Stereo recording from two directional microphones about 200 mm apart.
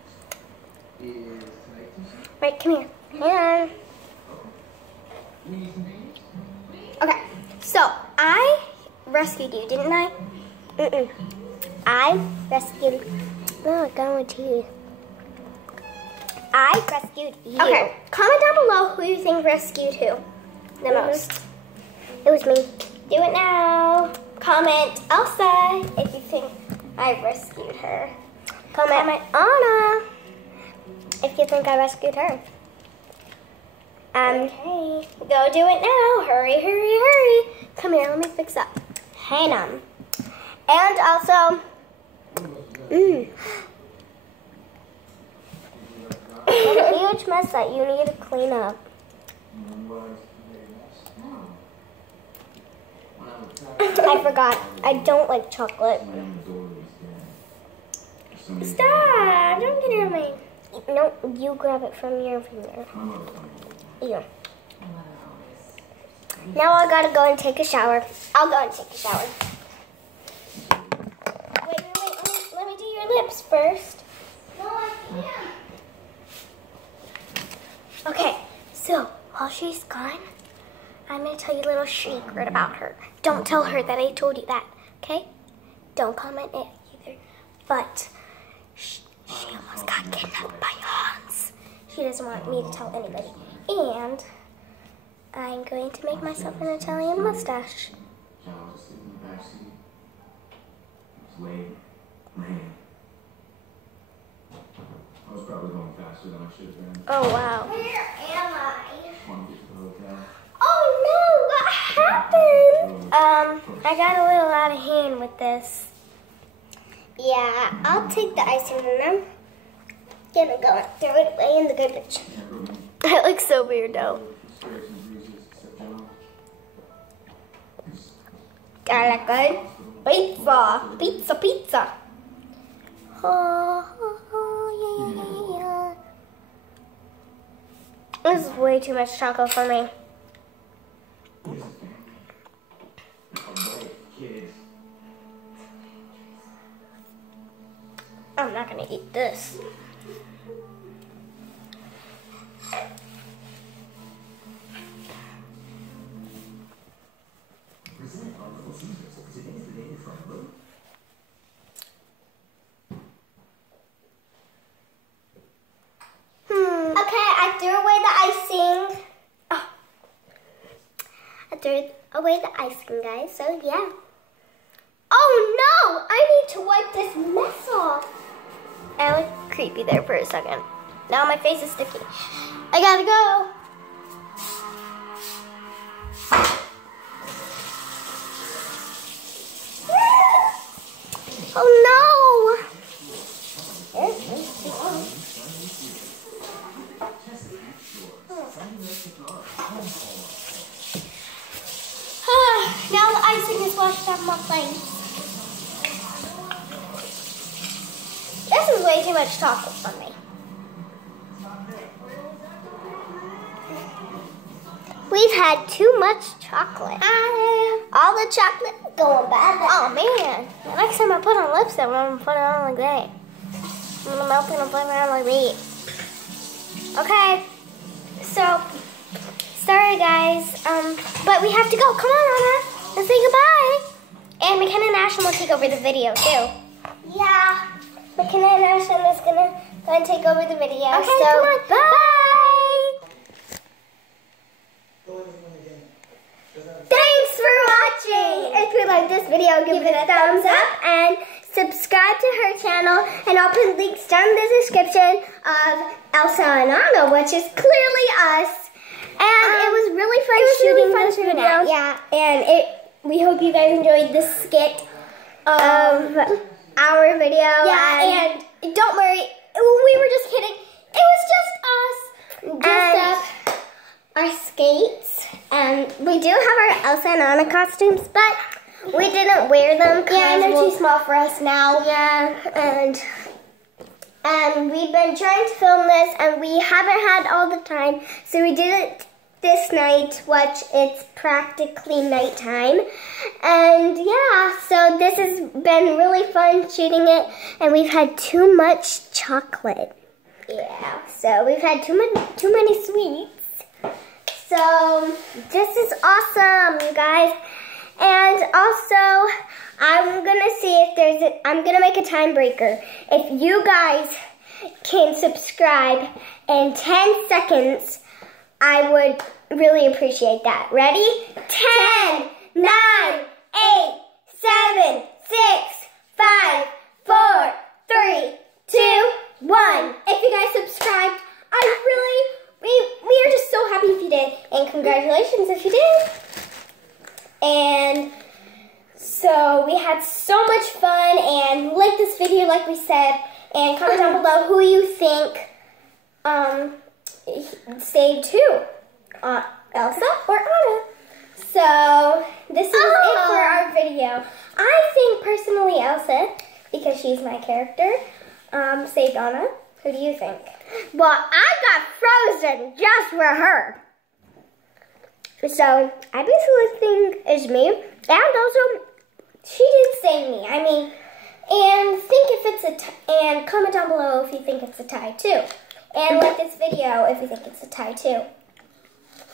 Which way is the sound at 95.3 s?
10° right (ahead or behind).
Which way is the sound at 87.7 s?
10° right (ahead or behind).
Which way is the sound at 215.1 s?
5° left (ahead or behind).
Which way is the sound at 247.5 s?
10° left (ahead or behind).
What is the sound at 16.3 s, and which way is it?
Speech, 10° right (ahead or behind).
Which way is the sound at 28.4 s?
10° right (ahead or behind).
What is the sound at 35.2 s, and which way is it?
A child's voice, 30° left (ahead or behind).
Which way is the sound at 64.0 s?
5° right (ahead or behind).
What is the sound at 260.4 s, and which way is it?
A child's voice, 5° left (ahead or behind).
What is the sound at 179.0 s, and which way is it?
A child's voice, 15° right (ahead or behind).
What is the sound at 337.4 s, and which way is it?
Speech, 15° right (ahead or behind).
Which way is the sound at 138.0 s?
5° right (ahead or behind).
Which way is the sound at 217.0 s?
20° right (ahead or behind).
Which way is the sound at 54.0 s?
10° right (ahead or behind).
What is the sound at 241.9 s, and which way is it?
Child singing, 15° right (ahead or behind).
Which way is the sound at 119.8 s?
55° left (ahead or behind).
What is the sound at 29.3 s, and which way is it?
Speech, 15° right (ahead or behind).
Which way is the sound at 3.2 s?
10° right (ahead or behind).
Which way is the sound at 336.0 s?
50° left (ahead or behind).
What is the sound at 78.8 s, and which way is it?
A woman's voice, 15° right (ahead or behind).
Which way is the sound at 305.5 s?
15° left (ahead or behind).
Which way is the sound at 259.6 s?
5° left (ahead or behind).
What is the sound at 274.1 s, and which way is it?
A child's voice, 25° left (ahead or behind).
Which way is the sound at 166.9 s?
10° left (ahead or behind).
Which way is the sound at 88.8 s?
15° right (ahead or behind).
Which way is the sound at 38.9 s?
20° right (ahead or behind).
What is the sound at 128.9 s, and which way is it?
A woman's voice, 10° right (ahead or behind).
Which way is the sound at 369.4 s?
10° right (ahead or behind).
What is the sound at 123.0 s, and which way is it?
A woman's voice, 10° right (ahead or behind).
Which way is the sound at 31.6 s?
10° right (ahead or behind).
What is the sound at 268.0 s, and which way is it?
A child's voice, 15° right (ahead or behind).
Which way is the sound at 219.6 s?
15° right (ahead or behind).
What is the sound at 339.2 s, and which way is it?
Speech, 10° right (ahead or behind).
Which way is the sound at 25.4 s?
5° left (ahead or behind).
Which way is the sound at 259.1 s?
Centre (ahead or behind).